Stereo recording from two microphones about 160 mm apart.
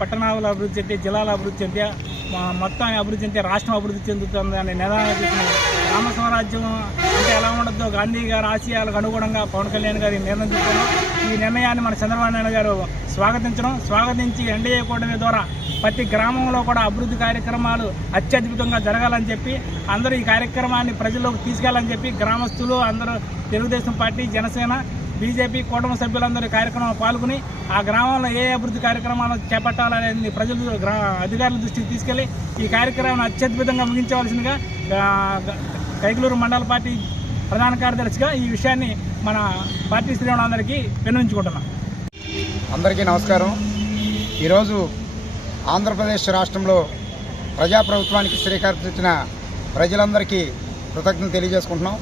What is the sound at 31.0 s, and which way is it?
Speech, 15° left (ahead or behind).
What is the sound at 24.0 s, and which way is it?
Speech, 10° left (ahead or behind).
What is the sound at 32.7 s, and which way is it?
Speech, 10° left (ahead or behind).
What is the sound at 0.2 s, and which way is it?
Speech, 10° left (ahead or behind).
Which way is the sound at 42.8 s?
5° left (ahead or behind).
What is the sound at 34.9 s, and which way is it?
Speech, 5° left (ahead or behind).